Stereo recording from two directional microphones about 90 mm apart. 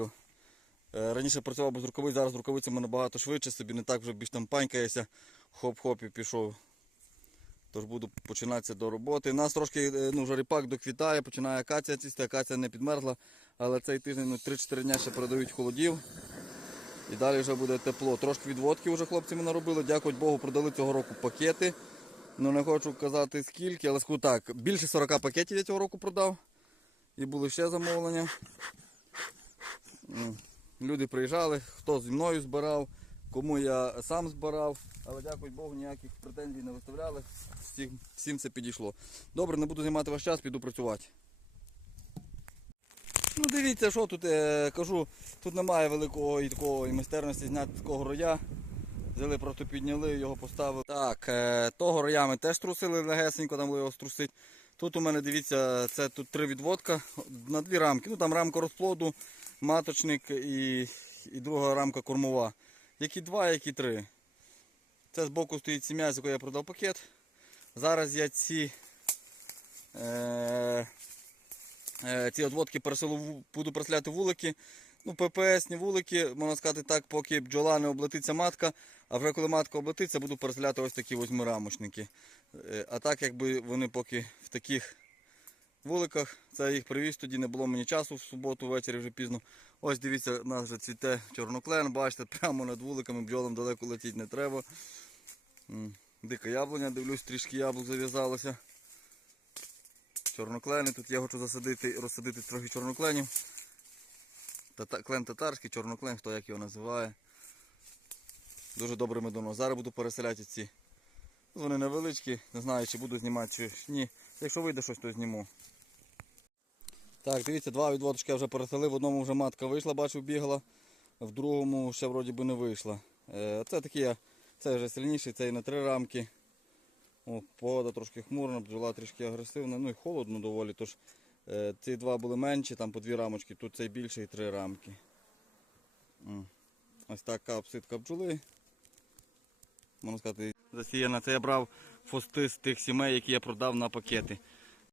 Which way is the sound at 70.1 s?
20° left (ahead or behind).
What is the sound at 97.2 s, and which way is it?
Speech, 5° left (ahead or behind).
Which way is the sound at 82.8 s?
5° left (ahead or behind).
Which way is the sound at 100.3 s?
15° left (ahead or behind).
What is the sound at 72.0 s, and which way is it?
Speech, 10° left (ahead or behind).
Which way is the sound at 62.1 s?
15° left (ahead or behind).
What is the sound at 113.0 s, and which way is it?
Speech, 30° left (ahead or behind).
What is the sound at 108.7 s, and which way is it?
A man's voice, 5° left (ahead or behind).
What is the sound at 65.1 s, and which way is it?
Speech, 5° left (ahead or behind).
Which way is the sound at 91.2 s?
10° left (ahead or behind).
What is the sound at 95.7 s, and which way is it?
Speech, 15° left (ahead or behind).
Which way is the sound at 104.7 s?
10° left (ahead or behind).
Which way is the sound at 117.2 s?
Centre (ahead or behind).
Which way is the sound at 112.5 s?
Centre (ahead or behind).